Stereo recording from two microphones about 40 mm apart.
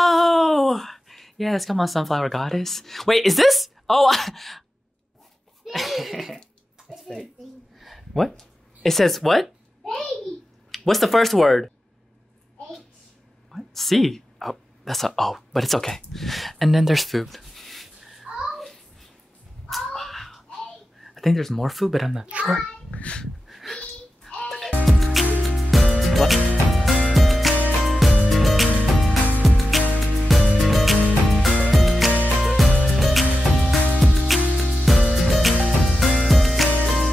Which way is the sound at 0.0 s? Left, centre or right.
Centre.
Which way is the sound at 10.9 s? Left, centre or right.
Centre.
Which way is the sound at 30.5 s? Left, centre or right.
Centre.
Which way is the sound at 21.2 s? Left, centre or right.
Centre.